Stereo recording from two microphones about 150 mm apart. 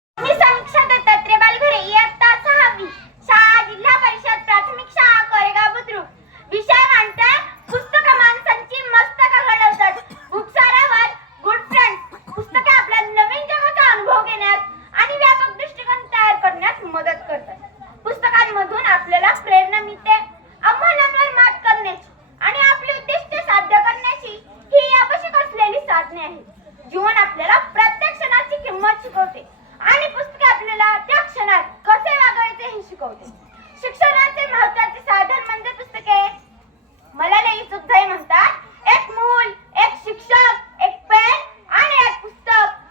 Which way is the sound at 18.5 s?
15° right (ahead or behind).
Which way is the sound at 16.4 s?
15° right (ahead or behind).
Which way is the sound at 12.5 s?
20° right (ahead or behind).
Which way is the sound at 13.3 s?
20° right (ahead or behind).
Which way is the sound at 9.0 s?
20° right (ahead or behind).